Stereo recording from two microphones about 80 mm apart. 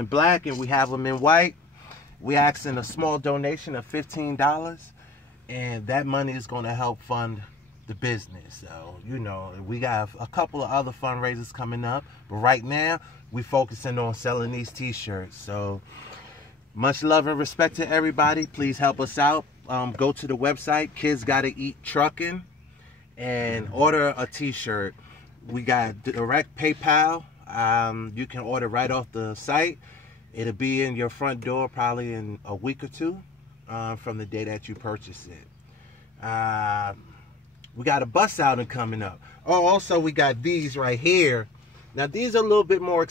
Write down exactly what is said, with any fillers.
in black and we have them in white. We asking a small donation of fifteen dollars, and that money is going to help fund the business. So, you know, we got a couple of other fundraisers coming up, but right now we focusing on selling these t-shirts. So much love and respect to everybody. Please help us out. Um, go to the website, Kids Gotta Eat Trucking, and order a t-shirt. We got direct PayPal. Um, you can order right off the site. It'll be in your front door probably in a week or two uh, from the day that you purchase it. Uh, we got a bus outing coming up. Oh, also we got these right here. Now these are a little bit more expensive.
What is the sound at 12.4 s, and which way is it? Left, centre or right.
Speech, left.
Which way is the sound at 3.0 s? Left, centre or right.
Left.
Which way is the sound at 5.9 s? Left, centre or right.
Left.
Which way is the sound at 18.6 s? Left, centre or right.
Left.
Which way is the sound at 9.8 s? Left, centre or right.
Left.